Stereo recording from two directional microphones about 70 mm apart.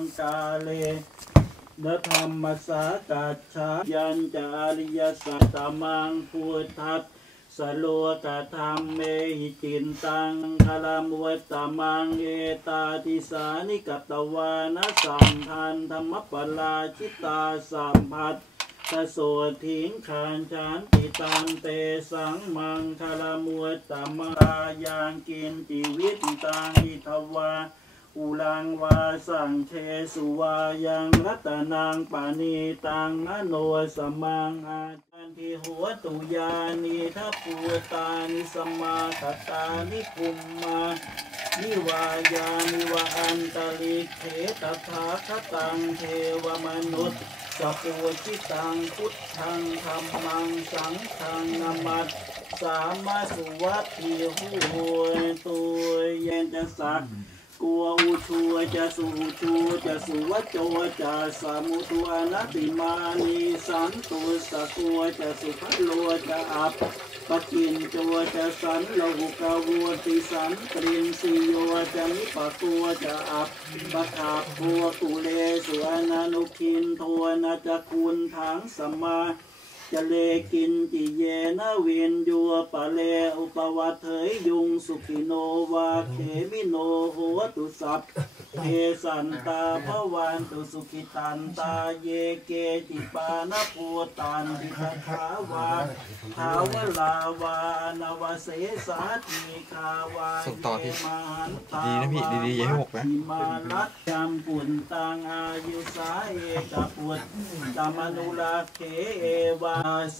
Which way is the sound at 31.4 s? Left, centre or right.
Left.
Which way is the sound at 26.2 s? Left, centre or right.
Centre.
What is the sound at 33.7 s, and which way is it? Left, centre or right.
Speech, left.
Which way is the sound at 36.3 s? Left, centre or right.
Centre.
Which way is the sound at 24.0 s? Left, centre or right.
Centre.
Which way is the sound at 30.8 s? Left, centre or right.
Left.